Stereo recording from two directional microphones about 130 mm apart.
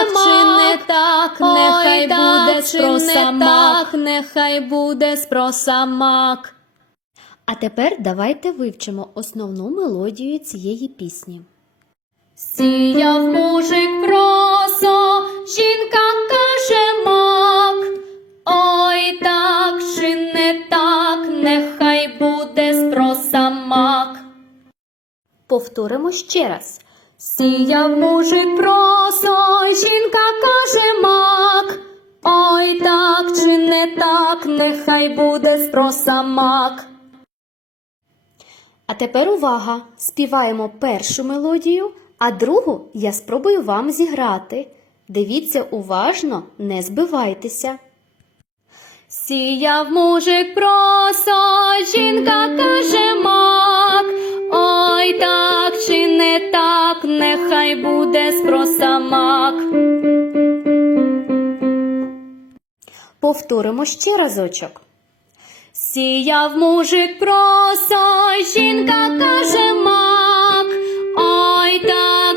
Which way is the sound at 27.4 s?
30° left (ahead or behind).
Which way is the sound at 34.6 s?
20° left (ahead or behind).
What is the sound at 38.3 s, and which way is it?
A woman's voice, 35° left (ahead or behind).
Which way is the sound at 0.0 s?
35° left (ahead or behind).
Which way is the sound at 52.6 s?
10° left (ahead or behind).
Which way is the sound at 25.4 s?
25° left (ahead or behind).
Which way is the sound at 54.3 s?
10° left (ahead or behind).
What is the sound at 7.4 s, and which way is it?
Speech, 60° left (ahead or behind).